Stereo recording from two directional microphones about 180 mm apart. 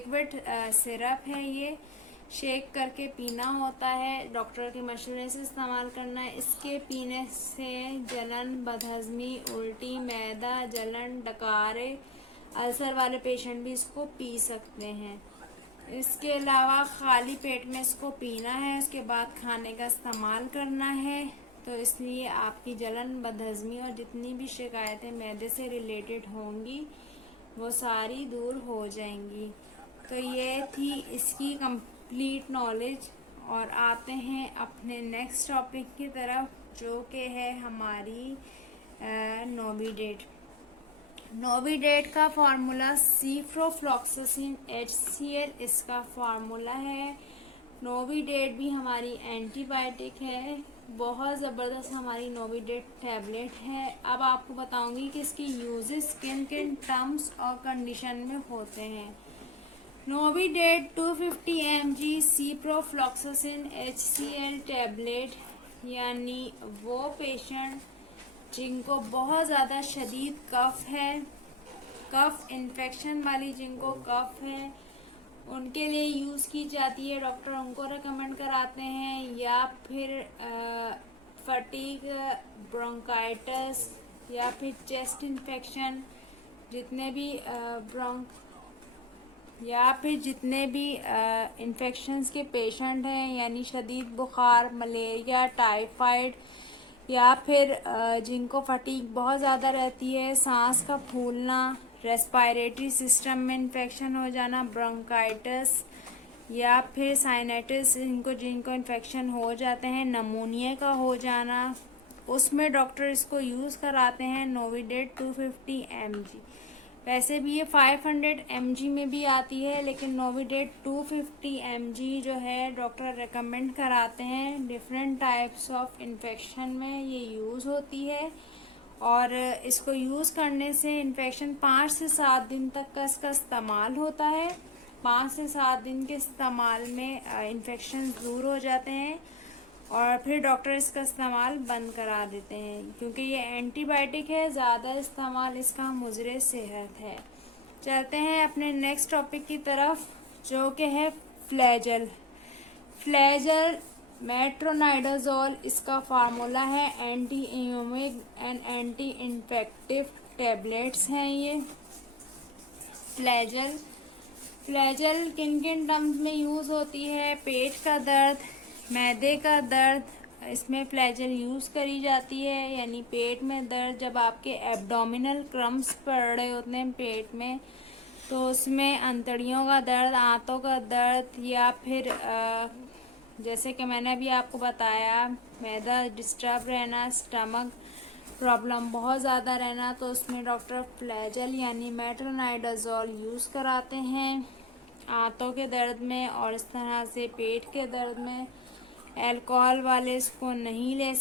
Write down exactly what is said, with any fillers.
Liquid syrup है, ये shake करके पीना होता है, डॉक्टर के मशवरे से इस्तेमाल करना है। इसके पीने से जलन, बदहज़मी, उल्टी, मैदा जलन, डकारे, अल्सर वाले पेशेंट भी इसको पी सकते हैं। इसके अलावा खाली पेट में इसको पीना है, उसके बाद खाने का इस्तेमाल करना है। तो इसलिए आपकी जलन, बदहज़मी और जितनी भी शिकायतें मैदे से रिलेटेड होंगी वो सारी दूर हो जाएंगी। तो ये थी इसकी कंप्लीट नॉलेज। और आते हैं अपने नेक्स्ट टॉपिक की तरफ, जो कि है हमारी नोविडेट। नोविडेट का formula ciprofloxacin H C L इसका फार्मूला है। नोविडेट भी हमारी एंटीबायोटिक है, बहुत ज़बरदस्त हमारी नोविडेट टैबलेट है। अब आपको बताऊंगी कि इसकी यूजेस किन किन टर्म्स और कंडीशन में होते हैं। Novidat to fifty M G ciprofloxacin H C L tablet, यानी वो पेशेंट जिनको बहुत ज़्यादा शदीद कफ है, कफ इन्फेक्शन वाली जिनको कफ है, उनके लिए यूज़ की जाती है। डॉक्टर उनको रेकमेंड कराते हैं। या फिर फटीग, ब्रोंकाइटिस या फिर चेस्ट इन्फेक्शन, जितने भी ब्रोंक या फिर जितने भी इन्फेक्शंस के पेशेंट हैं, यानी शदीद बुखार, मलेरिया, टाइफाइड, या फिर जिनको फटीग बहुत ज़्यादा रहती है, सांस का फूलना, रेस्पिरेटरी सिस्टम में इन्फेक्शन हो जाना, ब्रोंकाइटिस या फिर साइनसाइटिस, इनको जिनको इन्फेक्शन हो जाते हैं, नमूनिया का हो जाना, उसमें डॉक्टर इसको यूज़ कराते हैं Novidat to fifty M G. वैसे भी ये फाइव हंड्रेड एम जी में भी आती है, लेकिन Novidat to fifty M G जो है डॉक्टर रेकमेंड कराते हैं। डिफरेंट टाइप्स ऑफ इन्फेक्शन में ये यूज़ होती है और इसको यूज़ करने से इन्फेक्शन पाँच से सात दिन तक का इसका इस्तेमाल होता है। पाँच से सात दिन के इस्तेमाल में इन्फेक्शन दूर हो जाते हैं और फिर डॉक्टर इसका इस्तेमाल बंद करा देते हैं, क्योंकि ये एंटीबायोटिक है, ज़्यादा इस्तेमाल इसका मुज़रे सेहत है। चलते हैं अपने नेक्स्ट टॉपिक की तरफ, जो कि है फ्लैजल। फ्लैजल मेट्रोनाइडाजोल इसका फार्मूला है। Anti एमिक and anti infective tablets हैं ये फ्लैजल। फ्लैजल किन किन टर्म्स में यूज़ होती है? पेट का दर्द, मैदे का दर्द, इसमें फ्लैजल यूज़ करी जाती है। यानी पेट में दर्द, जब आपके एब्डोमिनल क्रम्स पड़ रहे होते हैं पेट में, तो उसमें अंतड़ियों का दर्द, आंतों का दर्द, या फिर आ, जैसे कि मैंने अभी आपको बताया, मैदा डिस्टर्ब रहना, स्टमक प्रॉब्लम बहुत ज़्यादा रहना, तो उसमें डॉक्टर फ्लैजल यानी मेट्रोनाइडाजोल यूज़ कराते हैं। आंतों के दर्द में और इस तरह से पेट के दर्द में अल्कोहल वाले इसको नहीं ले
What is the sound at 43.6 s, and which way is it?
A woman's voice, 35° left (ahead or behind).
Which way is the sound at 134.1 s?
30° left (ahead or behind).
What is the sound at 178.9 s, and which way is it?
A woman's voice, 35° left (ahead or behind).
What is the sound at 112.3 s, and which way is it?
A woman's voice, 45° left (ahead or behind).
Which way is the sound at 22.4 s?
35° left (ahead or behind).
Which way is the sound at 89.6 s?
35° left (ahead or behind).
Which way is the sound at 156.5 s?
25° left (ahead or behind).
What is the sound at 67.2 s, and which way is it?
A woman's voice, 35° left (ahead or behind).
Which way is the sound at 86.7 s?
35° left (ahead or behind).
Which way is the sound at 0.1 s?
40° left (ahead or behind).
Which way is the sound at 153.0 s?
35° left (ahead or behind).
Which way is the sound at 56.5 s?
45° left (ahead or behind).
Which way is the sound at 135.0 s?
35° left (ahead or behind).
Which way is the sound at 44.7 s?
35° left (ahead or behind).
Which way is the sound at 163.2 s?
35° left (ahead or behind).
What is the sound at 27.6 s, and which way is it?
A woman's voice, 35° left (ahead or behind).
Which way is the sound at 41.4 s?
50° left (ahead or behind).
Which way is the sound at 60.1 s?
35° left (ahead or behind).